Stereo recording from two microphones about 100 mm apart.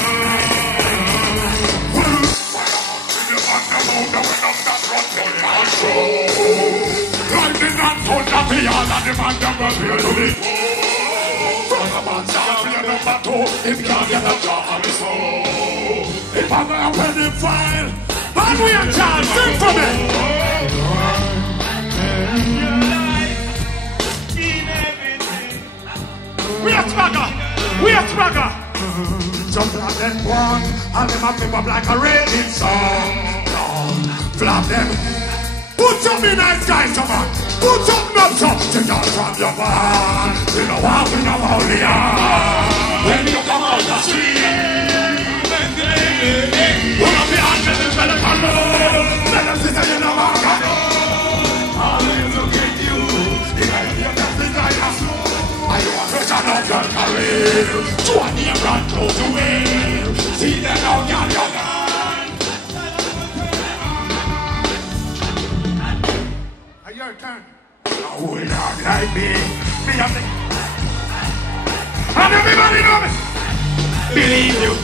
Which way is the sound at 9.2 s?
15° right (ahead or behind).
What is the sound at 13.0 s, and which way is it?
Music, 35° right (ahead or behind).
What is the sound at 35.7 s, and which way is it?
Speech, 30° left (ahead or behind).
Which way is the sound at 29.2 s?
35° left (ahead or behind).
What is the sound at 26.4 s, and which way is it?
Music, 15° right (ahead or behind).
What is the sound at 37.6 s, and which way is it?
Music, 35° left (ahead or behind).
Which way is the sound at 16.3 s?
45° right (ahead or behind).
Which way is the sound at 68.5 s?
25° left (ahead or behind).